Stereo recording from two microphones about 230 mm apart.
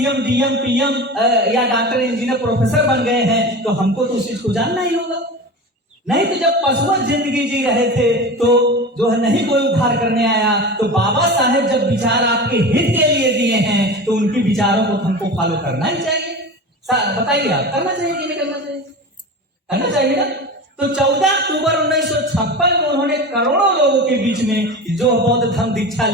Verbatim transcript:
DM PM या doctor engineer professor बन गए हैं तो हमको तो उस चीज को जानना ही होगा। नहीं तो जब पशुवत जिंदगी जी रहे थे तो जो है नहीं कोई उद्धार करने आया, तो बाबा साहेब जब विचार आपके हित के लिए दिए हैं तो उनके विचारों को हमको फॉलो करना ही चाहिए। बताइए आप करना चाहिए कि नहीं करना चाहिए? करना चाहिए ना। तो चौदह अक्टूबर उन्नीस सौ छप्पन में उन्होंने करोड़ों लोगों के बीच में जो बौद्ध धर्म दीक्षा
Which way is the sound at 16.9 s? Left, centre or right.
Right.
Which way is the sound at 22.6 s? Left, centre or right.
Right.